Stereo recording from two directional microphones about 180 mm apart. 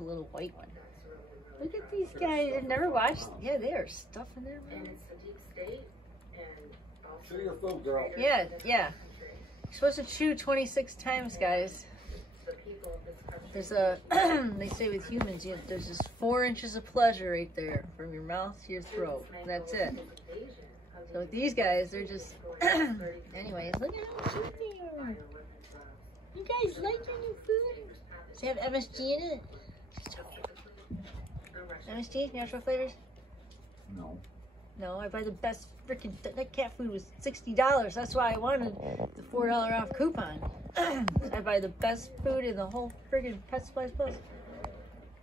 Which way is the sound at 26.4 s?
30° left (ahead or behind).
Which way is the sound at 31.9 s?
20° left (ahead or behind).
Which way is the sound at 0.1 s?
15° left (ahead or behind).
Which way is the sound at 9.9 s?
20° left (ahead or behind).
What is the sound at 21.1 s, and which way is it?
Speech, 15° left (ahead or behind).